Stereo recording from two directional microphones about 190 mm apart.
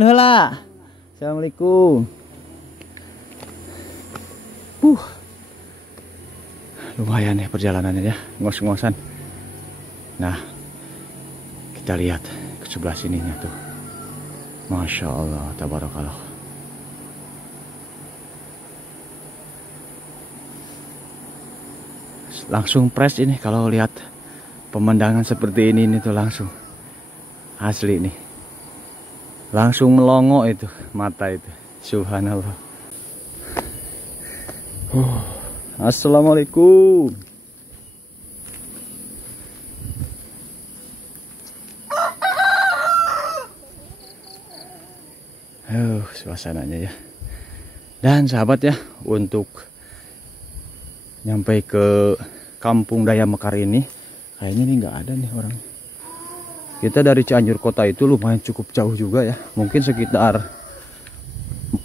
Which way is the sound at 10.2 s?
Centre (ahead or behind).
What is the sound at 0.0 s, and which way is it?
Speech, 30° left (ahead or behind).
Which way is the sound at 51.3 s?
5° left (ahead or behind).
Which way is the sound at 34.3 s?
10° left (ahead or behind).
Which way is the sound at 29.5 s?
10° right (ahead or behind).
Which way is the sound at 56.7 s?
10° left (ahead or behind).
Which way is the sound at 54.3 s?
25° left (ahead or behind).